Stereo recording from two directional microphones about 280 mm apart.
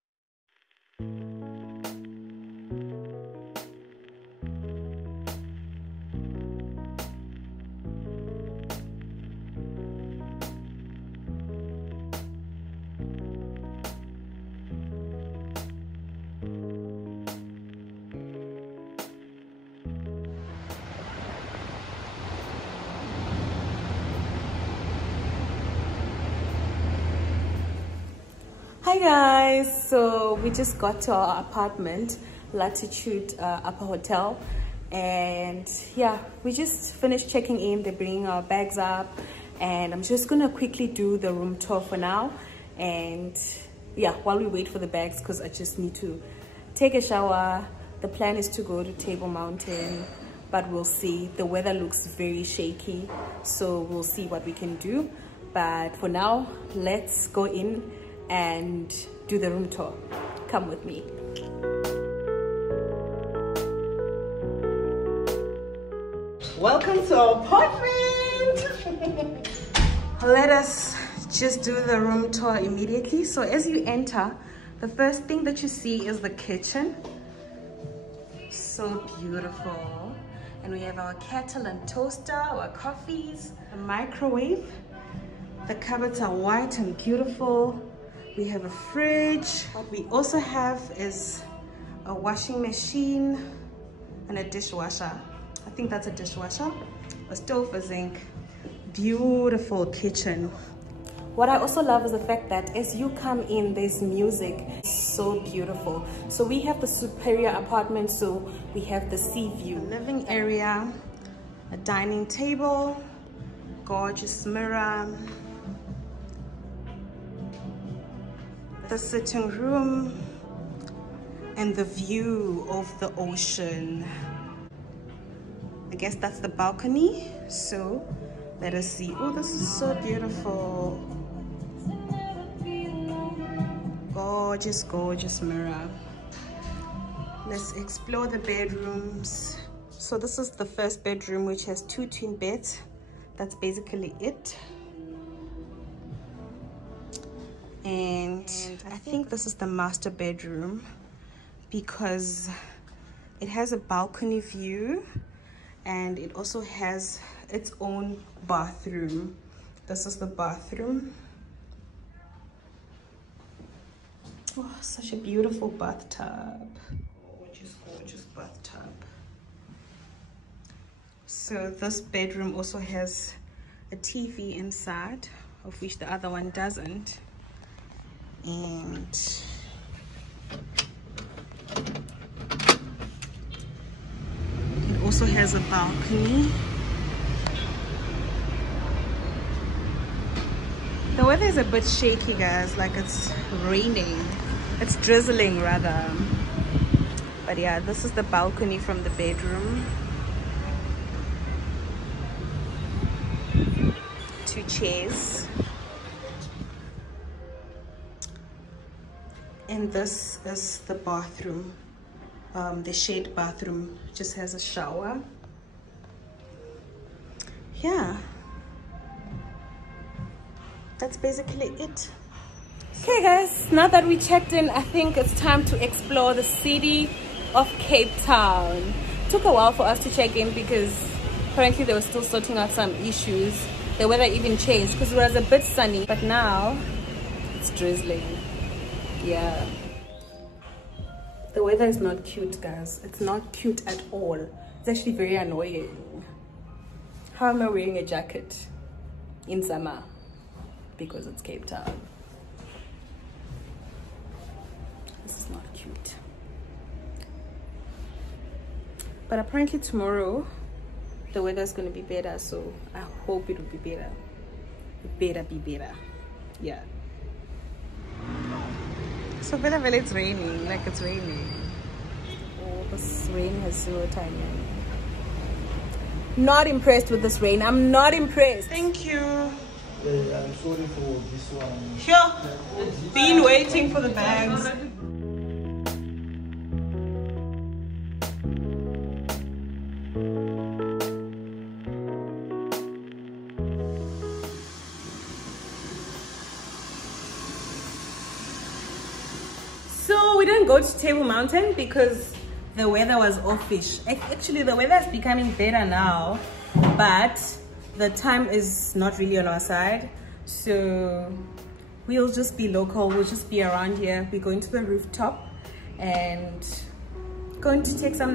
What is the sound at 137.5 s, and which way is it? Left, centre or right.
A woman's voice, centre.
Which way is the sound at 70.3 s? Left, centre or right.
Centre.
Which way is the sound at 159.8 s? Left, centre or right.
Centre.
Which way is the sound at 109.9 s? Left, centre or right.
Centre.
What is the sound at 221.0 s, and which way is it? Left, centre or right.
A woman's voice, centre.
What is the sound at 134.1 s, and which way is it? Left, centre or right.
Music, centre.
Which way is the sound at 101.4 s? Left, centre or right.
Centre.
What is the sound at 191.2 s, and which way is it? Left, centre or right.
A woman's voice, centre.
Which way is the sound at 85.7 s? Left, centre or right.
Centre.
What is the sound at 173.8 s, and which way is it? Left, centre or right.
A woman's voice, centre.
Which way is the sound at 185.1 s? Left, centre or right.
Centre.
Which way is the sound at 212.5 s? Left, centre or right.
Centre.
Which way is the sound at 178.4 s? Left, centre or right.
Centre.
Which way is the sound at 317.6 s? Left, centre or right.
Centre.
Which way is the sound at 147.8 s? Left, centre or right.
Centre.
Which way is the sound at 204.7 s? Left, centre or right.
Centre.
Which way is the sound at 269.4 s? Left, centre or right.
Centre.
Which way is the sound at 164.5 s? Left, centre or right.
Centre.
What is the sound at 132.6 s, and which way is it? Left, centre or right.
Music, centre.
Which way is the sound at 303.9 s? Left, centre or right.
Centre.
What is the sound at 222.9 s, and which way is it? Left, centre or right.
A woman's voice, centre.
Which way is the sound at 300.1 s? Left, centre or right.
Centre.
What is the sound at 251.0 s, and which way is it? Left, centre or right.
A woman's voice, centre.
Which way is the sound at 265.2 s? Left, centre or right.
Centre.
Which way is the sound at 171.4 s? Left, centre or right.
Centre.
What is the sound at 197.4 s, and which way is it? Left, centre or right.
A woman's voice, centre.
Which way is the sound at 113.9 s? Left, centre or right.
Centre.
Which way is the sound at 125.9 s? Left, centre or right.
Centre.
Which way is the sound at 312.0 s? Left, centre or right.
Centre.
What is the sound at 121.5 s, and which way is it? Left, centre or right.
A woman's voice, centre.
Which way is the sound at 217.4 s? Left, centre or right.
Centre.